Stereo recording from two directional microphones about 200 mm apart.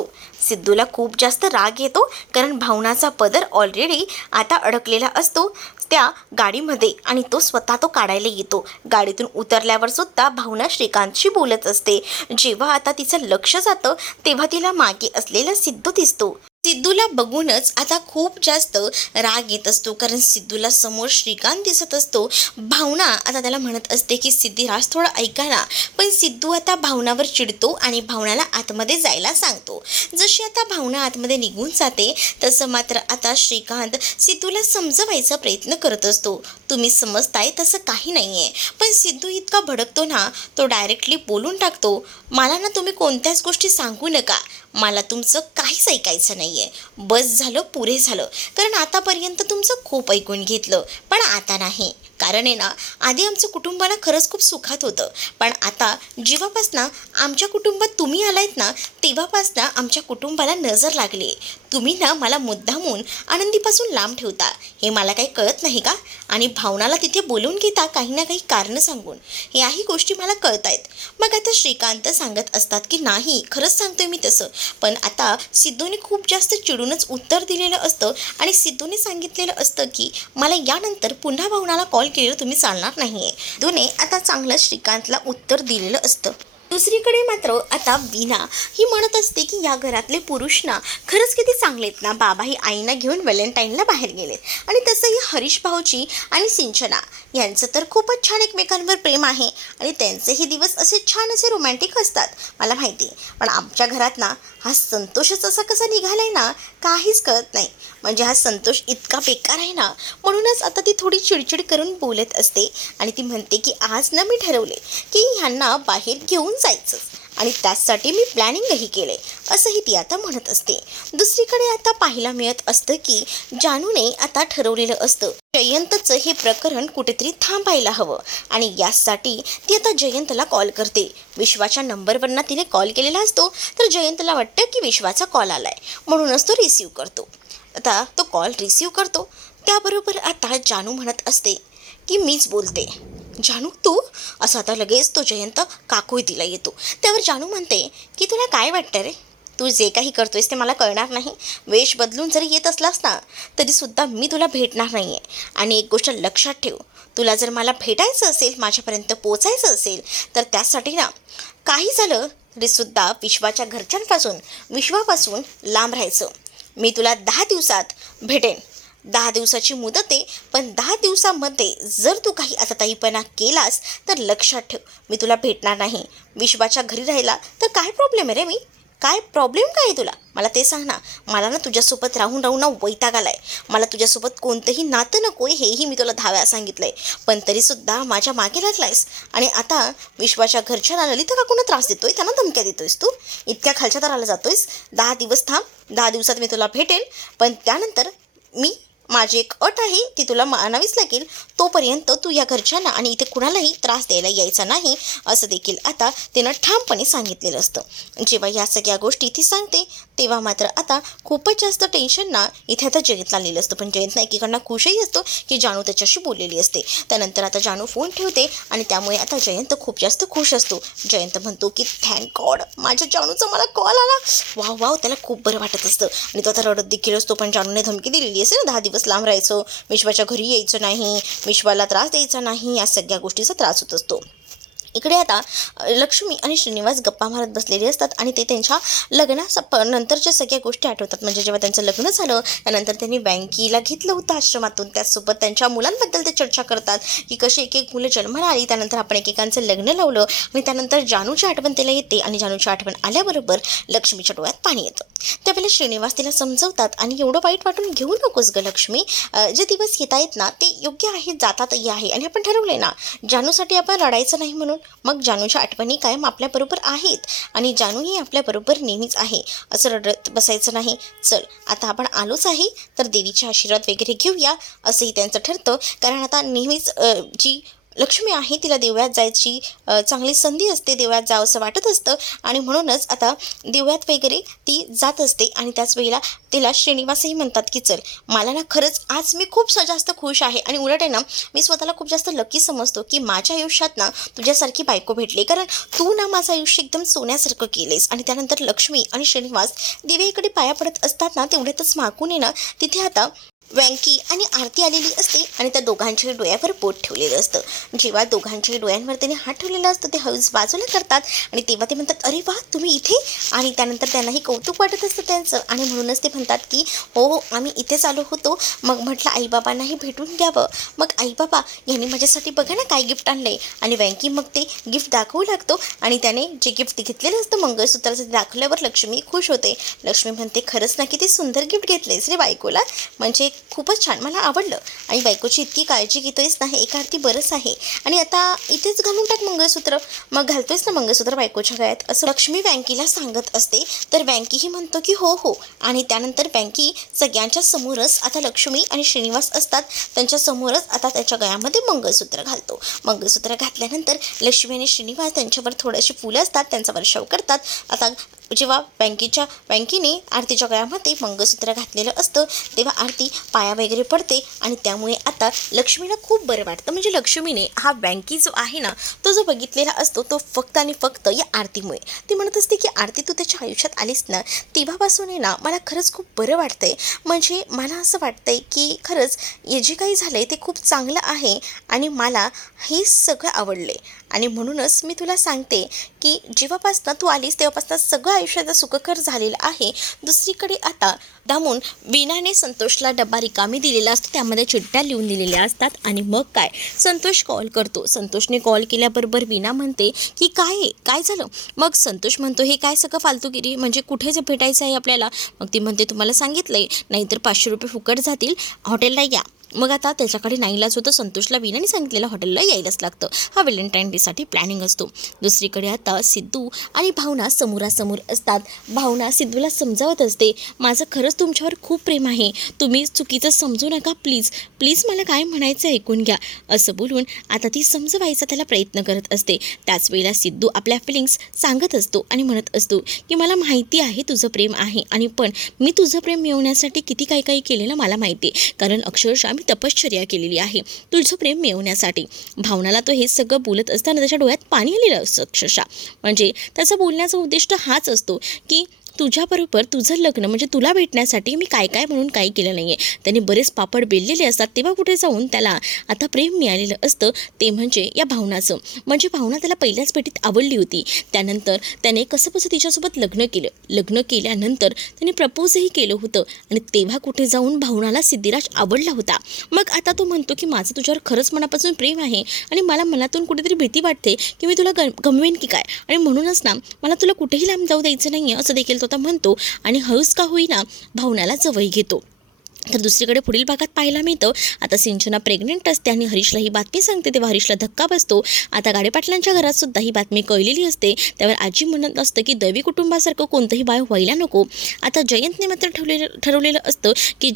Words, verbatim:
सिद्धूला खूप जास्त राग येतो, कारण भावनाचा पदर ऑलरेडी आता अडकलेला असतो त्या गाडीमध्ये आणि तो स्वतः तो काढायला येतो. गाडीतून उतरल्यावर सुद्धा भावना श्रीकांतशी बोलत असते. जेव्हा आता तिचं लक्ष जातं तेव्हा तिला मागे असलेला सिद्धू दिसतो. सिद्धूला बघूनच आता खूप जास्त राग येत असतो, कारण सिद्धूला समोर श्रीकांत दिसत असतो. भावना आता त्याला म्हणत असते की सिद्धिराज थोडं ऐका ना, पण सिद्धू आता भावनावर चिडतो आणि भावनाला आतमध्ये जायला सांगतो. जशी आता भावना आतमध्ये निघून जाते तसं मात्र आता श्रीकांत सिद्धूला समजवायचा प्रयत्न करत असतो. तुम्ही समजताय तसं काही नाही आहे, पण सिद्धू इतका भडकतो ना, तो डायरेक्टली बोलून टाकतो, मला ना तुम्ही कोणत्याच गोष्टी सांगू नका, मला तुमचं काहीच ऐकायचं नाही आहे, बस झालं, पुरे झालं, कारण आतापर्यंत तुमचं खूप ऐकून घेतलं, पण आता नाही. कारण आहे ना, आधी आमचं कुटुंबाला खरंच खूप सुखात होतं, पण आता जेव्हापासनं आमच्या कुटुंबात तुम्ही आलायत ना, तेव्हापासनं आमच्या कुटुंबाला नजर लागली. तुम्ही ना मला मुद्दामून आनंदीपासून लांब ठेवता, हे मला काही कळत नाही का? आणि भावनाला तिथे बोलवून घेता काही ना काही कारणं सांगून, याही गोष्टी मला कळत आहेत. मग आता श्रीकांत सांगत असतात की नाही, खरंच सांगतोय मी तसं, पण आता सिद्धूने खूप जास्त चिडूनच उत्तर दिलेलं असतं आणि सिद्धूने सांगितलेलं असतं की मला यानंतर पुन्हा भावनाला कॉल केलेलं तुम्ही चालणार नाही आहे. सिद्धूने आता चांगलं श्रीकांतला उत्तर दिलेलं असतं. दुसरीकडे मात्र आता वीणा ही म्हणत असते की या घरातले पुरुष ना खरंच किती चांगलेत ना, बाबा ही आईना घेऊन व्हॅलेंटाईनला बाहेर गेलेत, आणि तसंही हरीश भाऊजी आणि सिंचना यांचं तर खूपच छान एकमेकांवर प्रेम आहे आणि त्यांचेही दिवस असे छान असे रोमॅन्टिक असतात, मला माहिती. पण आमच्या घरात ना हा संतोषच असा कसा निघालाय ना, काहीच कळत नाही. म्हणजे हा संतोष इतका बेकार आहे ना, म्हणूनच आता ती थोडी चिडचिड करून बोलत असते आणि ती म्हणते की आज ना मी ठरवले की ह्यांना बाहेर घेऊन जायचंच आणि त्यासाठी मी प्लॅनिंगही केले, असंही ती आता म्हणत असते. दुसरीकडे आता पाहायला मिळत असतं की जानूने आता ठरवलेलं असतं जयंतचं हे प्रकरण कुठेतरी थांबायला हवं आणि यासाठी ती आता जयंतला कॉल करते. विश्वाच्या नंबरवरनं तिने कॉल केलेला असतो, तर जयंतला वाटतं की विश्वाचा कॉल आलाय, म्हणूनच तो रिसीव्ह करतो. आता तो कॉल रिसीव्ह करतो त्याबरोबर आता जानू म्हणत असते की मीच बोलते. जानू तू? असं आता लगेच तो जयंत काकूही तिला येतो. त्यावर जानू म्हणते की तुला काय वाटतं रे, तू जे काही करतोयस ते मला कळणार नाही. वेश बदलून जरी येत असलास ना तरीसुद्धा मी तुला भेटणार नाही आहे. आणि एक गोष्ट लक्षात ठेव, तुला जर मला भेटायचं असेल, माझ्यापर्यंत पोचायचं असेल, तर त्यासाठी ना काही झालं तरीसुद्धा विश्वाच्या घरच्यांपासून विश्वापासून लांब राहायचं. मी तुला दहा दिवसात भेटेन, दहा दिवसाची मुदत आहे, पण दहा दिवसामध्ये जर तू काही आताताईपणा केलास तर लक्षात ठेव, मी तुला भेटणार नाही. विश्वाच्या घरी राहिला तर काय प्रॉब्लेम आहे रे, मी काय प्रॉब्लेम काय आहे तुला, मला ते सांग ना. मला ना तुझ्यासोबत राहून राहून ना वैताग आलाय, मला तुझ्यासोबत कोणतंही नातं नको आहे, हेही मी तुला दहा वेळा सांगितलं आहे, पण तरीसुद्धा माझ्या मागे लागलायस. आणि आता विश्वाच्या घरच्या ललिता काकूंना त्रास देतोय, त्यांना धमक्या देतोयस तू, इतक्या खालच्या तराला जातोयस. दहा दिवस थांब, दहा दिवसात मी तुला भेटेल, पण त्यानंतर मी माझी एक अट आहे ती तुला मानावीच लागेल. तोपर्यंत तू या घरच्यांना आणि इथे कुणालाही त्रास द्यायला यायचा नाही, असं देखील आता तिनं ठामपणे सांगितलेलं असतं. जेव्हा या सगळ्या गोष्टी ती सांगते तेव्हा मात्र आता खूपच जास्त टेन्शन ना इथे आता जयंतला आलेलं असतं. पण जयंत एकीकडनं खुशही असतो की जानू त्याच्याशी बोललेली असते. त्यानंतर आता जानू फोन ठेवते आणि त्यामुळे आता जयंत खूप जास्त खुश असतो. जयंत म्हणतो की थँक गॉड, माझ्या जानूचा मला कॉल आला. वाव वाव, त्याला खूप बरं वाटत असतं आणि तो आता रडत देखील असतो. पण जानूने धमकी दिलेली असेल ना, दहा दिवस लांब राहायचं, विश्वाच्या घरी यायचं नाही, विश्वाला त्रास द्यायचा नाही, या सगळ्या गोष्टीचा त्रास होत असतो. इकडे आता लक्ष्मी आणि श्रीनिवास गप्पा मारत बसलेले असतात आणि ते त्यांच्या लग्ना नंतरच्या सगळ्या गोष्टी आठवतात. म्हणजे जेव्हा त्यांचं लग्न झालं त्यानंतर त्यांनी बँकीला घेतलं होतं आश्रमातून, त्याचसोबत त्यांच्या मुलांबद्दल ते चर्चा करतात की कशी एक एक मुलं जन्माला आली, त्यानंतर आपण एकेकांचं लग्न लावलं आणि त्यानंतर जानूची आठवण त्याला येते आणि जानूची आठवण आल्याबरोबर लक्ष्मीच्या डोळ्यात पाणी येतं. त्यावेळेला श्रीनिवास तिला समजवतात आणि एवढं वाईट वाटून घेऊ नकोस ग लक्ष्मी, जे दिवस येत आहेत ना ते योग्य आहे, जातातही आहे आणि आपण ठरवले ना जानूसाठी आपण रडायचं नाही म्हणून. मग जानूच्या आठवणी कायम आपल्याबरोबर आहेत आणि जानूही आपल्याबरोबर नेहमीच आहे, असं रडत बसायचं नाही. चल आता आपण आलोच आहे तर देवीचे आशीर्वाद वगैरे घेऊया असंही त्यांचं ठरतं. कारण आता नेहमीच जी लक्ष्मी आहे तिला देवळात जायची चांगली संधी असते, देवळात जावं असं वाटत असतं आणि म्हणूनच आता देवळात वगैरे ती जात असते. आणि त्याच वेळेला तिला श्रीनिवासही म्हणतात की चल मला ना खरंच आज मी खूप जास्त खुश आहे आणि उलट आहे ना मी स्वतःला खूप जास्त लकी समजतो की माझ्या आयुष्यात ना तुझ्यासारखी बायको भेटली, कारण तू ना माझं आयुष्य एकदम सोन्यासारखं केलेस. आणि त्यानंतर लक्ष्मी आणि श्रीनिवास देवीकडे पाया पडत असतात ना तेवढ्यातच मागून आहे ना तिथे आता व्यंकी आणि आरती आलेली असते आणि त्या दोघांच्या डोळ्यावर बोट ठेवलेलं असतं. जेव्हा दोघांच्या डोळ्यांवर त्याने हात ठेवलेला असतो ते हळूच बाजूला करतात आणि तेव्हा ते म्हणतात अरे वा तुम्ही इथे, आणि त्यानंतर त्यांनाही कौतुक वाटत असतं त्यांचं आणि म्हणूनच ते म्हणतात की हो हो आम्ही इथेच आलो होतो. मग म्हटलं आईबाबांनाही भेटून घ्यावं. मग आईबाबा यांनी माझ्यासाठी बघा ना काय गिफ्ट आणलं आहे. आणि व्यंकी मग ते गिफ्ट दाखवू लागतो आणि त्याने जे गिफ्ट घेतलेलं असतं मंगळसूत्राचं दाखवल्यावर लक्ष्मी खुश होते. लक्ष्मी म्हणते खरंच ना किती सुंदर गिफ्ट घेतलेस रे बायकोला, म्हणजे खूपच छान, मला आवडलं. आणि बायकोची इतकी काळजी घेतोयस ना हे एका अर्थी बरंच आहे. आणि आता इथेच घालून टाक मंगळसूत्र, मग घालतोयस ना मंगळसूत्र बायकोच्या गळ्यात, असं लक्ष्मी व्यंकीला सांगत असते. तर व्यंकीही म्हणतो की हो हो. आणि त्यानंतर व्यंकी सगळ्यांच्या समोरच आता लक्ष्मी आणि श्रीनिवास असतात त्यांच्या समोरच आता त्याच्या गळ्यामध्ये मंगळसूत्र घालतो. मंगळसूत्र घातल्यानंतर लक्ष्मी आणि श्रीनिवास त्यांच्यावर थोडेसे फुलं असतात त्यांचा वर्षाव करतात. आता जेव्हा बँकेच्या बँकेने आरतीच्या गळ्यामध्ये मंगळसूत्र घातलेलं असतं तेव्हा आरती पाया वगैरे पडते आणि त्यामुळे आता लक्ष्मीला खूप बरं वाटतं. म्हणजे लक्ष्मीने हा बँकी जो आहे ना तो जो बघितलेला असतो तो फक्त आणि फक्त या आरतीमुळे. ती म्हणत असते की आरती तू त्याच्या आयुष्यात आलीस ना तेव्हापासून आहे ना मला खरंच खूप बरं वाटतंय. म्हणजे मला असं वाटतंय की खरंच हे जे काही झालं आहे ते खूप चांगलं आहे आणि मला हे सगळं आवडले. आणि म्हणूनच मी तुला सांगते की जेव्हापासनं तू आलीस तेव्हापासनं सगळं आयुष्याचं सुखकर झालेलं आहे. दुसरीकडे आता दामून वीणाने संतोषला डब्बा रिकामी दिलेला असतो, त्यामध्ये चिठ्ठ्या लिहून दिलेल्या असतात. आणि मग काय संतोष कॉल करतो. संतोषने कॉल केल्याबरोबर वीणा म्हणते की काय काय झालं. मग संतोष म्हणतो हे काय सगळं फालतूगिरी, म्हणजे कुठे जे भेटायचं आहे आपल्याला. मग ती म्हणते तुम्हाला सांगितलं आहे नाहीतर पाचशे रुपये फुकट जातील, हॉटेलला या. मग आता त्याच्याकडे नाईलाज होतं. संतोषला वीणाने सांगितलेलं हॉटेलला यायलाच लागतं, हा व्हॅलेंटाईन डेसाठी प्लॅनिंग असतो. दुसरीकडे आता सिद्धू आणि भावना समोरासमोर असतात. भावना सिद्धूला समजावत असते माझं खरंच तुमच्यावर खूप प्रेम आहे, तुम्ही चुकीचं समजू नका, प्लीज प्लीज मला काय म्हणायचं ऐकून घ्या, असं बोलून आता ती समजवायचा त्याला प्रयत्न करत असते. त्याच वेळेला सिद्धू आपल्या फिलिंग्स सांगत असतो आणि म्हणत असतो की मला माहिती आहे तुझं प्रेम आहे आणि पण मी तुझं प्रेम मिळवण्यासाठी किती काही काही केलेलं मला माहिती आहे, कारण अक्षरशः मी तपश्चर्या केलेली आहे तुझं प्रेम मिळवण्यासाठी. भावनाला तो हे सगळं बोलत असताना त्याच्या डोळ्यात पाणी आलेलं असतं अक्षरशः. म्हणजे त्याचा बोलण्याचा उद्दिष्ट हाच असतो की तुझ्याबरोबर तुझं लग्न म्हणजे तुला भेटण्यासाठी मी काय काय म्हणून काही केलं नाही आहे. त्याने बरेच पापड बेललेले असतात तेव्हा कुठे जाऊन त्याला आता प्रेम मिळालेलं असतं ते म्हणजे या भावनाचं. म्हणजे भावना त्याला पहिल्याच भेटीत आवडली होती. त्यानंतर त्याने कसं कसं तिच्यासोबत लग्न केलं. लग्न केल्यानंतर त्याने प्रपोजही केलं होतं आणि तेव्हा कुठे जाऊन भावनाला सिद्धिराज आवडला होता. मग आता तो म्हणतो की माझं तुझ्यावर खरंच मनापासून प्रेम आहे आणि मला मनातून कुठेतरी भीती वाटते की मी तुला ग गमवेन की काय, आणि म्हणूनच ना मला तुला कुठेही लांब जाऊ द्यायचं नाही आहे असं देखील तो म्हणतो आणि हळूच का होईना भावनाला जवळ घेतो. तर दुसरीकडे पुढील भागात पाहायला मिळतं आता सिंचना प्रेग्नेंट असते आणि हरीशला ही बातमी सांगते तेव्हा हरीशला धक्का बसतो. आता गाडेपाटलांच्या घरात सुद्धा ही बातमी कळलेली असते. त्यावर आजी म्हणत असतं की दैवी कुटुंबासारखं कोणतंही बाळ व्हायला नको. आता जयंतने मात्र ठरवलेलं ठरवलेलं असतं की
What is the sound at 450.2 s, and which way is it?
Speech, 30° right (ahead or behind).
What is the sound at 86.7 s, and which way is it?
Speech, 5° left (ahead or behind).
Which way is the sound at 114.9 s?
15° left (ahead or behind).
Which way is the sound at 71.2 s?
5° right (ahead or behind).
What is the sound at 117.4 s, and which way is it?
Speech, 5° right (ahead or behind).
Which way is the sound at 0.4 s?
Centre (ahead or behind).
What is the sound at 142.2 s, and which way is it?
A woman's voice, centre (ahead or behind).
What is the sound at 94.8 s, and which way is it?
Speech, 5° right (ahead or behind).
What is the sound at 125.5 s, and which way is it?
A woman's voice, 10° right (ahead or behind).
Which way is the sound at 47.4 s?
Centre (ahead or behind).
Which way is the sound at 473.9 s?
25° right (ahead or behind).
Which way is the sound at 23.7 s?
Centre (ahead or behind).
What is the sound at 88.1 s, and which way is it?
A woman's voice, 25° right (ahead or behind).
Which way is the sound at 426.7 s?
30° right (ahead or behind).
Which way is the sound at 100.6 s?
10° left (ahead or behind).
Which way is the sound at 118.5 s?
5° right (ahead or behind).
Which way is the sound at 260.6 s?
10° right (ahead or behind).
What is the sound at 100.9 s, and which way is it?
Speech, 5° right (ahead or behind).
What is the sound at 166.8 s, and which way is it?
A woman's voice, centre (ahead or behind).